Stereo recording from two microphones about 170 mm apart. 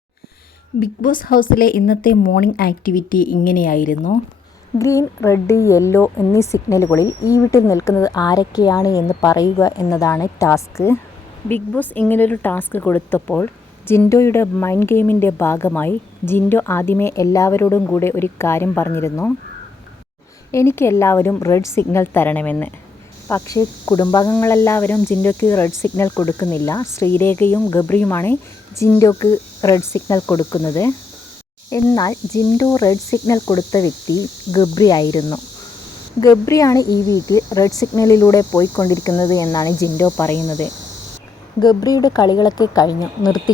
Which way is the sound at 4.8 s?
15° left (ahead or behind).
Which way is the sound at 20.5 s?
15° left (ahead or behind).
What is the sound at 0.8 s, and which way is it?
A woman's voice, 55° left (ahead or behind).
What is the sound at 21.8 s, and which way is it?
Speech, 15° left (ahead or behind).